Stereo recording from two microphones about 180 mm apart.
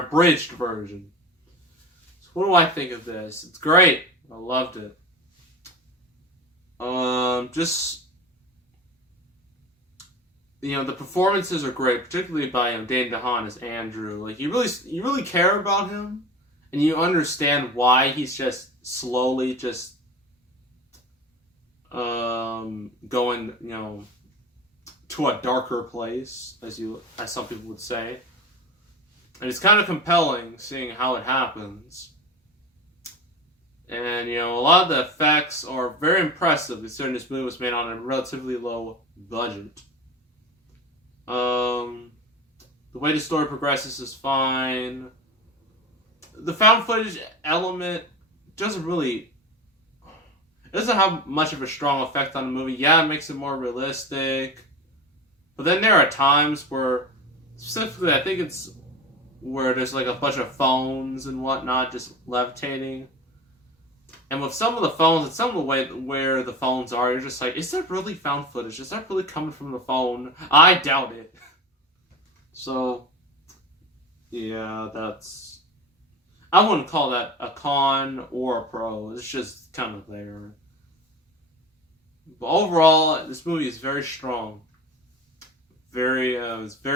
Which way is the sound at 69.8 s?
15° left (ahead or behind).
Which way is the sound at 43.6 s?
15° left (ahead or behind).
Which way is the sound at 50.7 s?
15° left (ahead or behind).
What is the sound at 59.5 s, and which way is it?
Speech, 15° left (ahead or behind).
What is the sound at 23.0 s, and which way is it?
Speech, 15° left (ahead or behind).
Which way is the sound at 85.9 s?
15° left (ahead or behind).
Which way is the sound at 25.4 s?
15° left (ahead or behind).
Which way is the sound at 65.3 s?
15° left (ahead or behind).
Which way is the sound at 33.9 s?
15° left (ahead or behind).